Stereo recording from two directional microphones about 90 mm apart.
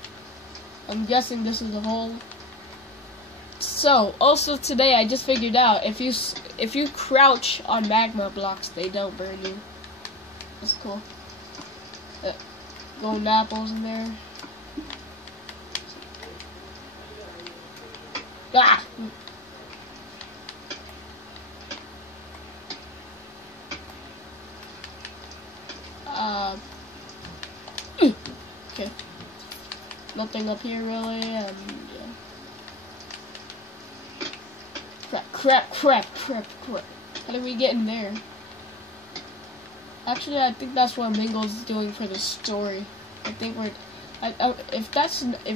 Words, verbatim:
I'm guessing this is the hole. So, also today I just figured out if you if you crouch on magma blocks, they don't burn you. That's cool. Uh, golden apples in there. Ah! Uh, okay. Nothing up here really, and yeah. Crap, crap, crap, crap, crap. How did we get in there? Actually, I think that's what Mingle's doing for the story. I think we're, I, I, if that's, if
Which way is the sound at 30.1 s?
90° left.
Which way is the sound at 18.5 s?
90° left.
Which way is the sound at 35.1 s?
90° left.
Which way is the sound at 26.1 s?
90° left.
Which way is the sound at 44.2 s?
90° left.